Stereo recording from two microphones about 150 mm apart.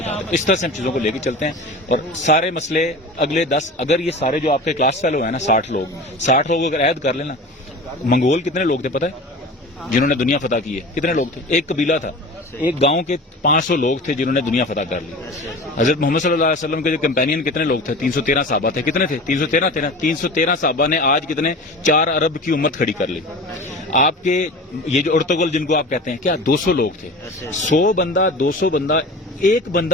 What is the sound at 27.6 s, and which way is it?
A man's voice, 60° left (ahead or behind).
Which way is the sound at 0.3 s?
55° left (ahead or behind).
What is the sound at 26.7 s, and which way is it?
Speech, 75° left (ahead or behind).